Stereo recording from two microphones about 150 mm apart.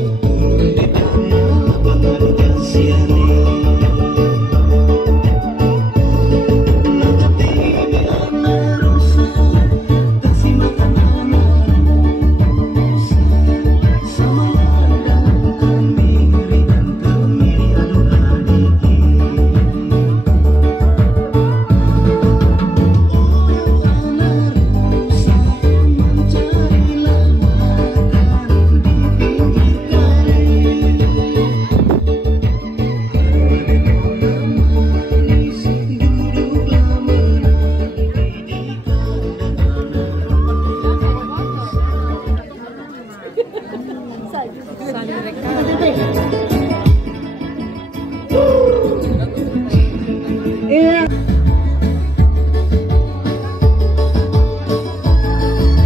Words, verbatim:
Yeah.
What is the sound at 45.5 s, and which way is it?
Music, 45° right (ahead or behind).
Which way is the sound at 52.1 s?
90° left.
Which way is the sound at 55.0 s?
60° left (ahead or behind).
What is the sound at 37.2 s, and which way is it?
Music, 90° right.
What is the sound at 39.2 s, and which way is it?
Music, 25° right (ahead or behind).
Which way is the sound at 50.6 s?
50° right (ahead or behind).